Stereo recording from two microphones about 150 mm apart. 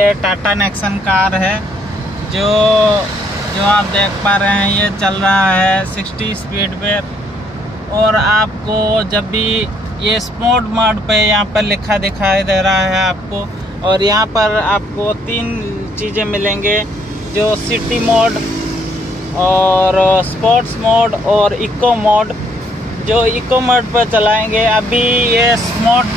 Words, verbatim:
Tata Nexon car है जो जो आप देख पा रहे हैं, ये चल रहा है साठ स्पीड पे। और आपको जब भी ये स्पोर्ट मोड पे यहाँ पर लिखा दिखाई दे रहा है आपको, और यहाँ पर आपको तीन चीज़ें मिलेंगे, जो सिटी मोड और स्पोर्ट्स मोड और इको मोड। जो इको मोड पर चलाएंगे, अभी ये स्पोर्ट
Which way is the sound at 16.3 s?
60° right (ahead or behind).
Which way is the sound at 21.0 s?
5° right (ahead or behind).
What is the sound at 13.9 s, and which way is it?
Speech, 25° right (ahead or behind).